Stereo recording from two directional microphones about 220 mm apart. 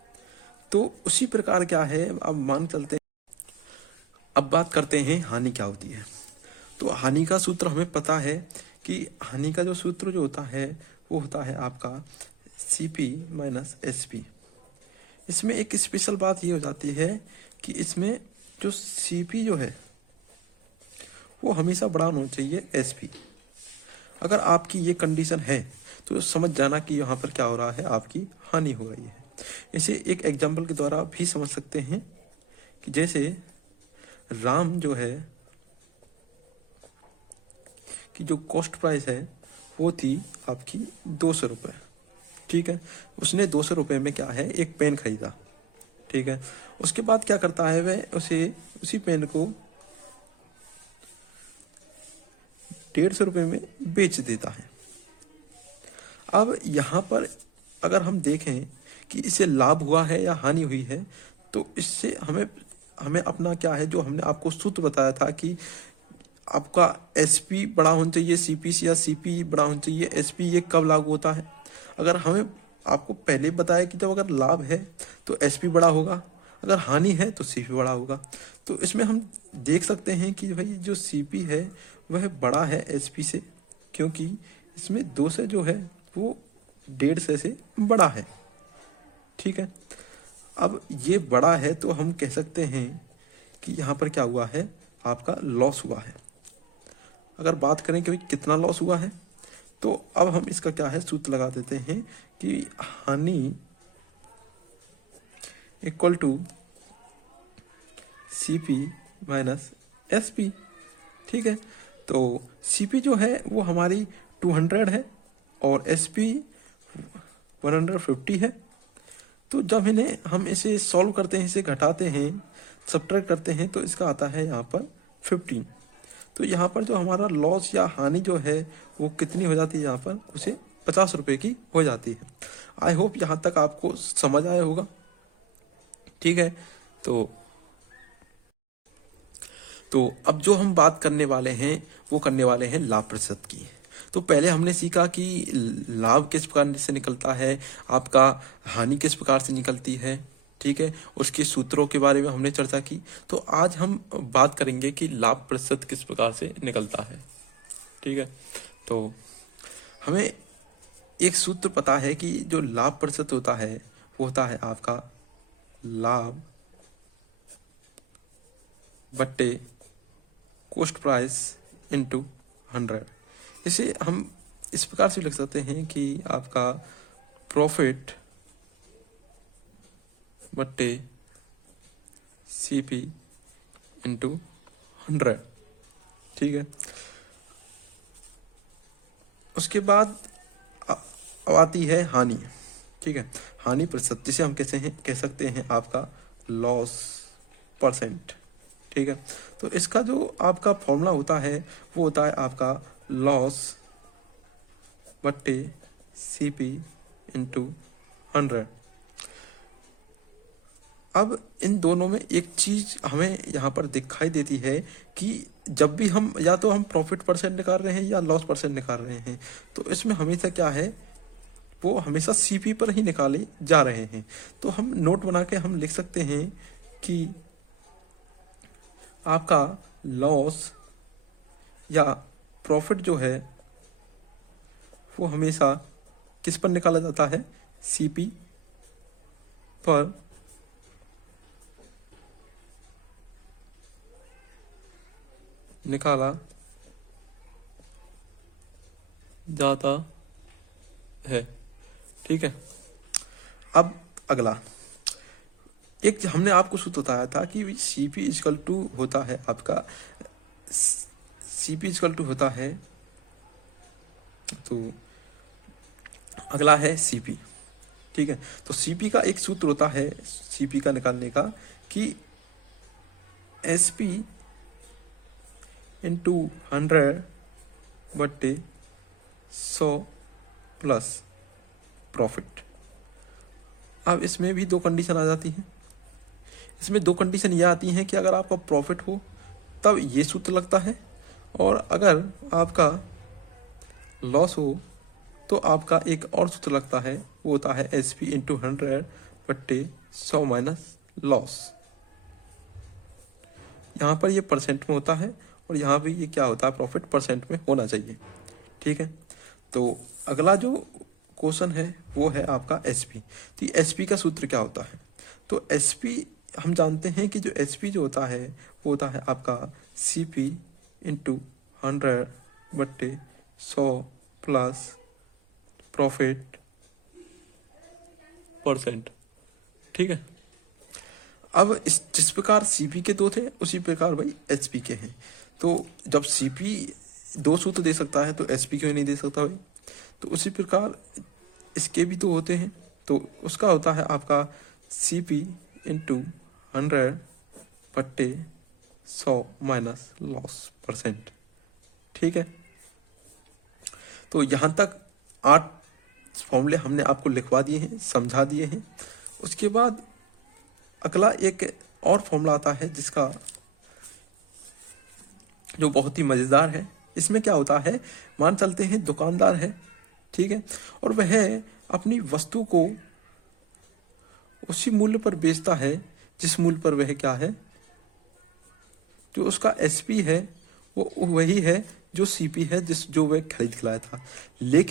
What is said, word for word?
तो उसी प्रकार क्या है, अब मान चलते हैं, अब बात करते हैं हानि क्या होती है। तो हानि का सूत्र हमें पता है कि हानि का जो सूत्र जो होता है वो होता है आपका C P minus S P. इसमें एक स्पेशल बात ये हो जाती है कि इसमें जो सी पी जो है वो हमेशा बड़ा होना चाहिए एस पी। अगर आपकी ये कंडीशन है तो समझ जाना कि यहाँ पर क्या हो रहा है, आपकी हानि हो रही है। इसे एक एग्जाम्पल के द्वारा भी समझ सकते हैं कि जैसे राम जो है कि जो कॉस्ट प्राइस है वो थी आपकी दो सौ रुपये, ठीक है। उसने दो सौ रुपये में क्या है, एक पेन खरीदा, ठीक है। उसके बाद क्या करता है वह, उसे उसी पेन को डेढ़ सौ रुपये में बेच देता है। अब यहाँ पर अगर हम देखें कि इससे लाभ हुआ है या हानि हुई है, तो इससे हमें हमें अपना क्या है, जो हमने आपको सूत्र बताया था कि आपका एसपी बड़ा होना चाहिए सीपी से या सीपी बड़ा होना चाहिए एसपी, ये कब लागू होता है। अगर हमें आपको पहले बताया कि जब अगर लाभ है तो एसपी बड़ा होगा, अगर हानि है तो सीपी बड़ा होगा। तो इसमें हम देख सकते हैं कि भाई जो सीपी है वह बड़ा है एसपी से, क्योंकि इसमें दो से जो है वो डेढ़ से से बड़ा है, ठीक है। अब ये बड़ा है तो हम कह सकते हैं कि यहाँ पर क्या हुआ है, आपका लॉस हुआ है। अगर बात करें कि कितना लॉस हुआ है, तो अब हम इसका क्या है सूत्र लगा देते हैं कि हानि equal to CP minus SP, ठीक है। तो सीपी जो है वो हमारी दो सौ है और एसपी एक सौ पचास है। तो जब इन्हें हम इसे सॉल्व करते हैं, इसे घटाते हैं, सब्ट्रैक्ट करते हैं, तो इसका आता है यहाँ पर पंद्रह। तो यहाँ पर जो हमारा लॉस या हानि जो है वो कितनी हो जाती है, यहाँ पर उसे पचास रुपए की हो जाती है। आई होप यहाँ तक आपको समझ आया होगा, ठीक है। तो तो अब जो हम बात करने वाले हैं वो करने वाले हैं लाभ प्रतिशत की। तो पहले हमने सीखा कि लाभ किस प्रकार से निकलता है, आपका हानि किस प्रकार से निकलती है, ठीक है। उसके सूत्रों के बारे में हमने चर्चा की। तो आज हम बात करेंगे कि लाभ प्रतिशत किस प्रकार से निकलता है, ठीक है। तो हमें एक सूत्र पता है कि जो लाभ प्रतिशत होता है वो होता है आपका लाभ बट्टे कॉस्ट प्राइस इंटू हंड्रेड। इसे हम इस प्रकार से लिख सकते हैं कि आपका प्रॉफिट बट्टे सीपी इंटू हंड्रेड, ठीक है। उसके बाद अब आती है हानि, ठीक है। हानि प्रतिशत जिसे हम कैसे हैं कह सकते हैं आपका लॉस परसेंट, ठीक है। तो इसका जो आपका फॉर्मूला होता है वो होता है आपका लॉस बट्टे सीपी इंटू हंड्रेड। अब इन दोनों में एक चीज हमें यहाँ पर दिखाई देती है कि जब भी हम या तो हम प्रॉफिट परसेंट निकाल रहे हैं या लॉस परसेंट निकाल रहे हैं, तो इसमें हमेशा क्या है, वो हमेशा सीपी पर ही निकाले जा रहे हैं। तो हम नोट बना के हम लिख सकते हैं कि आपका लॉस या प्रॉफिट जो है वो हमेशा किस पर निकाला जाता है, सीपी पर निकाला जाता है। ठीक है। अब अगला एक हमने आपको सूत्र बताया था कि सीपी इक्वल टू होता है आपका सीपी इक्वल टू होता है, तो अगला है सीपी। ठीक है। तो सीपी का एक सूत्र होता है सीपी का निकालने का कि एसपी इंटू हंड्रेड बट्टे सौ प्लस प्रॉफिट। अब इसमें भी दो कंडीशन आ जाती हैं। इसमें दो कंडीशन ये आती हैं कि अगर आपका प्रॉफिट हो तब ये सूत्र लगता है, और अगर आपका लॉस हो तो आपका एक और सूत्र लगता है, वो होता है एस पी इंटू हंड्रेड बट्टे सौ माइनस लॉस। यहाँ पर ये परसेंट में होता है और यहाँ भी ये क्या होता है, प्रॉफिट परसेंट में होना चाहिए। ठीक है। तो अगला जो क्वेश्चन है वो है आपका एसपी। तो एसपी का सूत्र क्या होता है, तो एसपी हम जानते हैं कि जो एसपी जो होता है वो होता है आपका सीपी इंटू हंड्रेड बट्टे सौ प्लस प्रॉफिट परसेंट। ठीक है। अब इस जिस प्रकार सीपी के दो थे उसी प्रकार भाई एसपी के हैं। तो जब सीपी दो सूत्र दे सकता है तो एसपी क्यों नहीं दे सकता भाई, तो उसी प्रकार इसके भी दो होते हैं। तो उसका होता है आपका सीपी इंटू हंड्रेड बट्टे सौ माइनस लॉस परसेंट। ठीक है। तो यहाँ तक आठ फॉर्मूले हमने आपको लिखवा दिए हैं, समझा दिए हैं। उसके बाद अगला एक और फॉर्मूला आता है जिसका जो बहुत ही मज़ेदार है। इसमें क्या होता है, मान चलते हैं दुकानदार है, ठीक है, और वह अपनी वस्तु को उसी मूल्य पर बेचता है जिस मूल्य पर वह क्या है, जो उसका एसपी है वो वही है जो सीपी है जिस जो वह खरीद के लाया था। लेकिन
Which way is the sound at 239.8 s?
50° right (ahead or behind).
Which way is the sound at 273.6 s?
45° right (ahead or behind).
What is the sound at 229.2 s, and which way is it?
Speech, 50° right (ahead or behind).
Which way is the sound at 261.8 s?
50° right (ahead or behind).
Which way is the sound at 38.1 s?
45° right (ahead or behind).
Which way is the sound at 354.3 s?
50° right (ahead or behind).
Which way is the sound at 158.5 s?
40° right (ahead or behind).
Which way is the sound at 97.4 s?
50° right (ahead or behind).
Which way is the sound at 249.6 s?
40° right (ahead or behind).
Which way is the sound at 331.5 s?
50° right (ahead or behind).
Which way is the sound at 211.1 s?
50° right (ahead or behind).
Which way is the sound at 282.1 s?
50° right (ahead or behind).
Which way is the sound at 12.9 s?
50° right (ahead or behind).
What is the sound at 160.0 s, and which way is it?
A man's voice, 55° right (ahead or behind).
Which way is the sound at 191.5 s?
50° right (ahead or behind).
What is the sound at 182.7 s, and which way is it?
Speech, 50° right (ahead or behind).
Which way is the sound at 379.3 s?
45° right (ahead or behind).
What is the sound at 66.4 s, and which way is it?
Speech, 50° right (ahead or behind).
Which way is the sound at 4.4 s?
50° right (ahead or behind).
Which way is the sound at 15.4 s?
45° right (ahead or behind).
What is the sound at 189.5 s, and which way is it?
Speech, 55° right (ahead or behind).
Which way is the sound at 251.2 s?
35° right (ahead or behind).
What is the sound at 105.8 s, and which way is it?
Speech, 45° right (ahead or behind).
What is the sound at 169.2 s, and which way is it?
A man's voice, 50° right (ahead or behind).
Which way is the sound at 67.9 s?
55° right (ahead or behind).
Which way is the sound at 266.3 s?
50° right (ahead or behind).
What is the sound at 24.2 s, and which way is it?
Speech, 45° right (ahead or behind).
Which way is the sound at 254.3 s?
50° right (ahead or behind).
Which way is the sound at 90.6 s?
45° right (ahead or behind).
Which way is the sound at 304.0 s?
45° right (ahead or behind).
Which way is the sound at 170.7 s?
50° right (ahead or behind).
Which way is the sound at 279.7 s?
50° right (ahead or behind).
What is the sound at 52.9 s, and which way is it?
Speech, 45° right (ahead or behind).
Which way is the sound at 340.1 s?
50° right (ahead or behind).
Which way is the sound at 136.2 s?
50° right (ahead or behind).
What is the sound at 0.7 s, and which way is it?
Speech, 55° right (ahead or behind).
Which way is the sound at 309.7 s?
50° right (ahead or behind).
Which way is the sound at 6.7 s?
50° right (ahead or behind).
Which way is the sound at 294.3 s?
50° right (ahead or behind).